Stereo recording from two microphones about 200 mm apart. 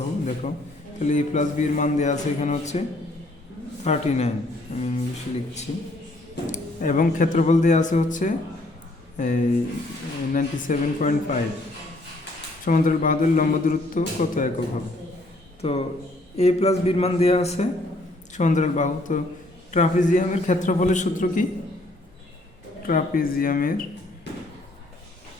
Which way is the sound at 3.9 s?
35° left (ahead or behind).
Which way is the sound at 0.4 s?
35° left (ahead or behind).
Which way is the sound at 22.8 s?
45° left (ahead or behind).